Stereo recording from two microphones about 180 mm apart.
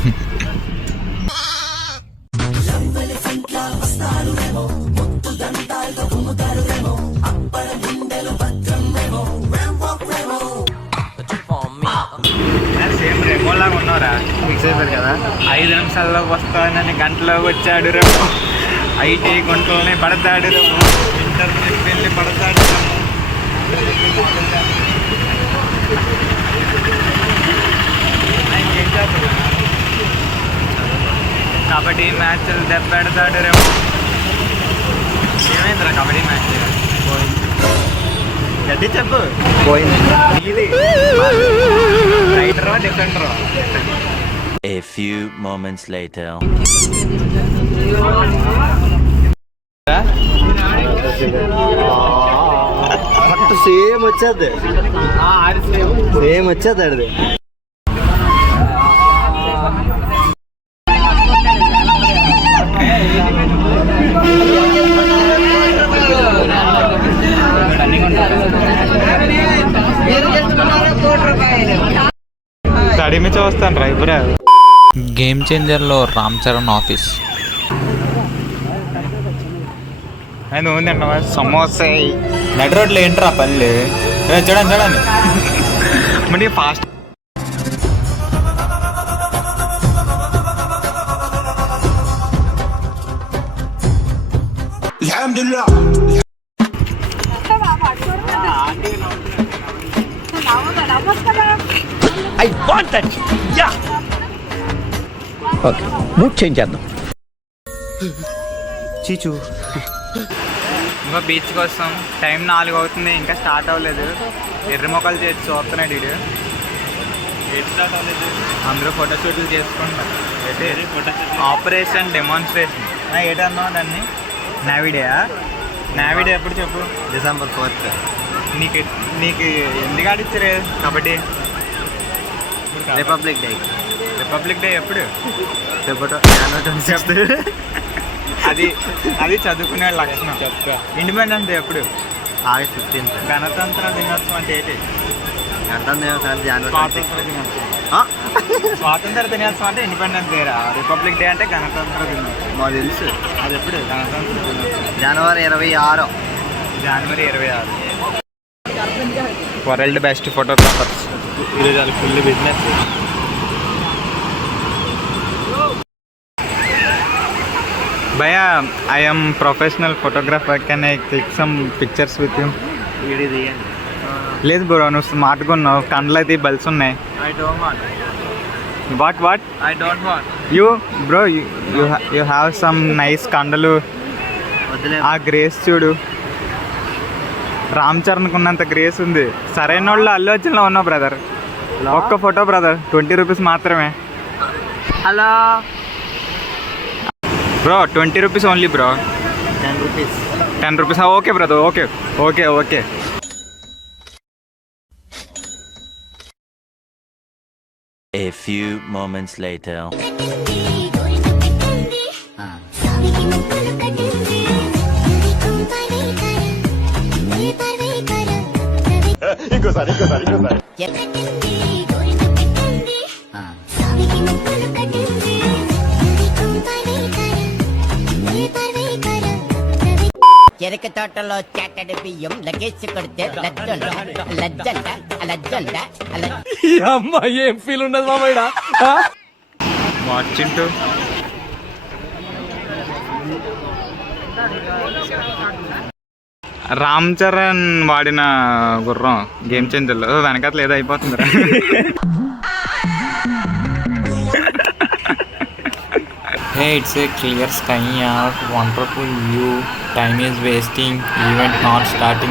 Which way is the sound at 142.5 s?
20° right (ahead or behind).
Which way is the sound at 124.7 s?
15° left (ahead or behind).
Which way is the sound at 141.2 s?
5° left (ahead or behind).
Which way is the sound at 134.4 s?
5° left (ahead or behind).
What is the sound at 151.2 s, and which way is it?
Speech, 10° left (ahead or behind).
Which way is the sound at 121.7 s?
5° left (ahead or behind).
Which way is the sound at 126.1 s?
Centre (ahead or behind).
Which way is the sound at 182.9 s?
5° left (ahead or behind).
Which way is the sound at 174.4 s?
15° left (ahead or behind).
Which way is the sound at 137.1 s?
20° right (ahead or behind).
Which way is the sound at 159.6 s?
5° right (ahead or behind).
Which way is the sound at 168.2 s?
Centre (ahead or behind).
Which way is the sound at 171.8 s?
20° left (ahead or behind).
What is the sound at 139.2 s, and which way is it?
Speech, 5° left (ahead or behind).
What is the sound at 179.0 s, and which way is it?
Speech, 10° left (ahead or behind).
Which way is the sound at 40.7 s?
Centre (ahead or behind).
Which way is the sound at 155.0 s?
20° right (ahead or behind).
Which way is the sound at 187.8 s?
20° left (ahead or behind).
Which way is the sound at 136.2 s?
Centre (ahead or behind).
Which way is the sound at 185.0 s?
15° left (ahead or behind).